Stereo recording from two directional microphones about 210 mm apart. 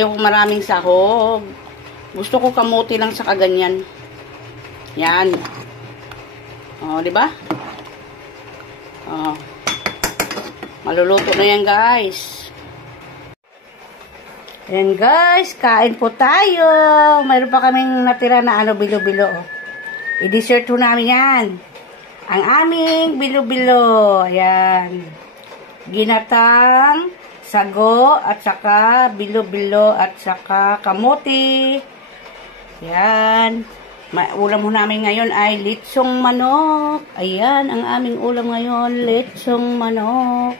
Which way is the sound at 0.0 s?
20° left (ahead or behind).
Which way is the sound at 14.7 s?
15° left (ahead or behind).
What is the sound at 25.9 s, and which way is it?
Speech, 15° left (ahead or behind).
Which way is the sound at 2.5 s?
20° left (ahead or behind).